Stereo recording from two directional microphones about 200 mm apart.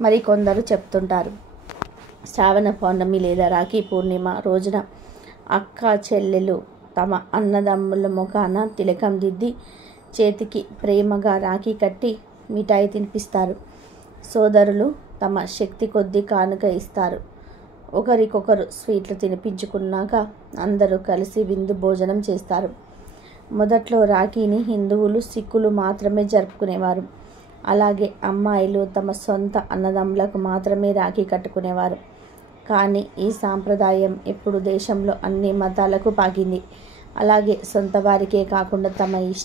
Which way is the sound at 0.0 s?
15° right (ahead or behind).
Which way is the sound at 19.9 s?
35° right (ahead or behind).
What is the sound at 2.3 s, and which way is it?
A woman's voice, 30° right (ahead or behind).